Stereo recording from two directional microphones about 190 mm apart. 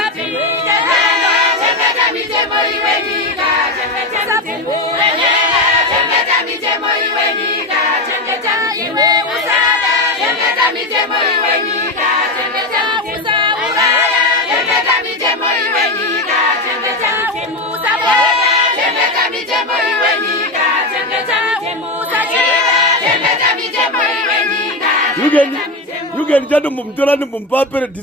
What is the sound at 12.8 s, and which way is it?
A capella, 25° right (ahead or behind).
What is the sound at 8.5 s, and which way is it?
Music, 20° right (ahead or behind).